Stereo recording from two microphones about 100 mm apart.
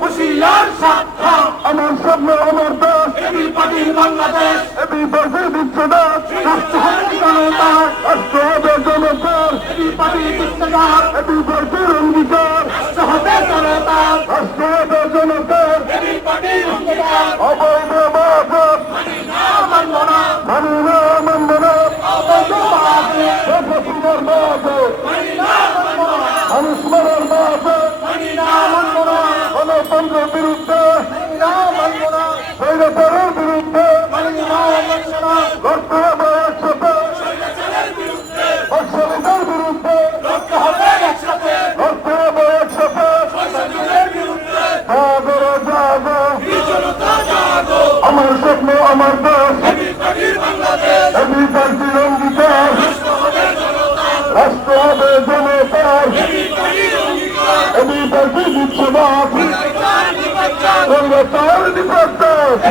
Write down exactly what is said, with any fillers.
হুশিয়ার সাবধান আমার স্বপ্ন আমার দেশ এবি পার্টি বাংলাদেশ এবি বসে দিচ্ছে দেশ রাষ্ট্র হবে জনতা রাষ্ট্র হবে জনতার এবি পার্টি দিচ্ছেগার এবি বসে অঙ্গীকার রাষ্ট্র হবে জনতা রাষ্ট্র হবে জনতার এবি পার্টি অঙ্গীকার অবৈধ বাদ মানি না মানব না মানি না মানব না অবৈধ বাদ প্রফেসর বাদ মানি না মানব না অনুস্মরণ বাদ মানি না মানব না গণতন্ত্রের বিরুদ্ধে মানি না মানব না স্বৈরাচারের বিরুদ্ধে মানি না মানব না লড়তে হবে একসাথে স্বৈরাচারের বিরুদ্ধে বর্ষবিদের বিরুদ্ধে লড়তে হবে একসাথে লড়তে হবে একসাথে স্বৈরাচারের বিরুদ্ধে জাগো জাগো জনতা জাগো আমার স্বপ্ন আমার দেশ এবি পার্টি বাংলাদেশ এবি পার্টির অঙ্গীকার রাষ্ট্র হবে জনতা রাষ্ট্র হবে জনতা এবি পার্টির অঙ্গীকার এবি পার্টি দিচ্ছে বাদ স্বৈরাচার নির্বাচন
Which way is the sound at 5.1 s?
10° right (ahead or behind).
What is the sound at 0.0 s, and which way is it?
Battle cry, 15° right (ahead or behind).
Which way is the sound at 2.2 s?
45° right (ahead or behind).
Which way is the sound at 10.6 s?
20° right (ahead or behind).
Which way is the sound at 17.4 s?
5° right (ahead or behind).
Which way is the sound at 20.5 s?
5° right (ahead or behind).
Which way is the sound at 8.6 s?
10° right (ahead or behind).